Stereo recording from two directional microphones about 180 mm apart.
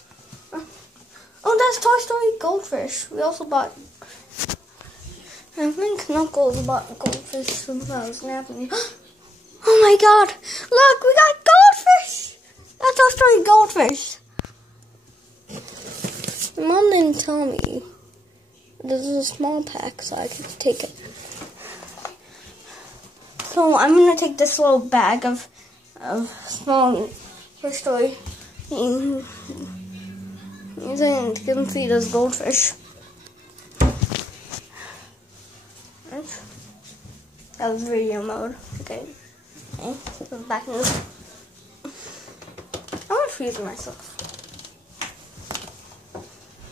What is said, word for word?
Oh, that's Toy Story Goldfish. We also bought... I think Knuckles bought goldfish when I was napping. Oh my god! Look, we got goldfish! That's Toy Story Goldfish. Mom didn't tell me. This is a small pack, so I can take it. So I'm gonna take this little bag of of small Toy Story. You can see this goldfish. That was video mode. Okay. Okay. So back in this. I'm gonna freeze myself.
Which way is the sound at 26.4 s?
25° right (ahead or behind).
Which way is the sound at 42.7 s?
10° left (ahead or behind).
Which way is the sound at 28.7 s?
10° left (ahead or behind).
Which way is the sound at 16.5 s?
25° right (ahead or behind).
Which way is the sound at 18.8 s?
20° right (ahead or behind).